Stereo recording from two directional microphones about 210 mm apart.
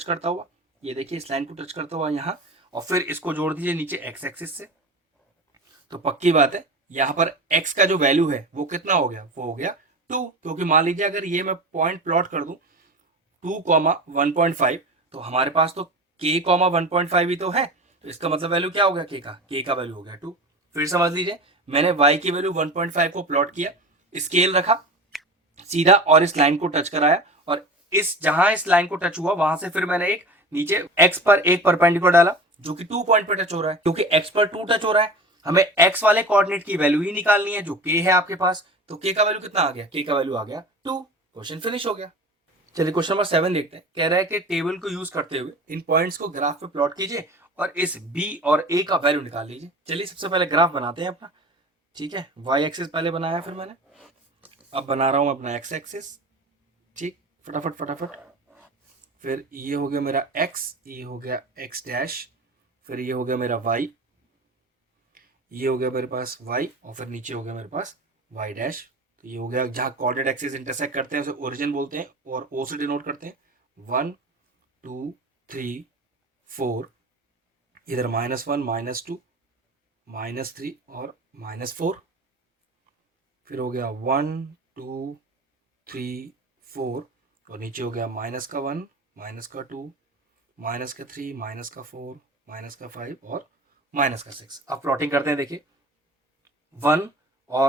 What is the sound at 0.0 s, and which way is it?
Speech, 30° right (ahead or behind).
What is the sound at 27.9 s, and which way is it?
Speech, 10° right (ahead or behind).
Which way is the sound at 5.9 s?
25° right (ahead or behind).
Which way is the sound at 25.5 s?
30° right (ahead or behind).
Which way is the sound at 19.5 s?
25° right (ahead or behind).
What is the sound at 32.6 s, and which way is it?
Speech, 30° right (ahead or behind).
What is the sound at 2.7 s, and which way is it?
Speech, 15° right (ahead or behind).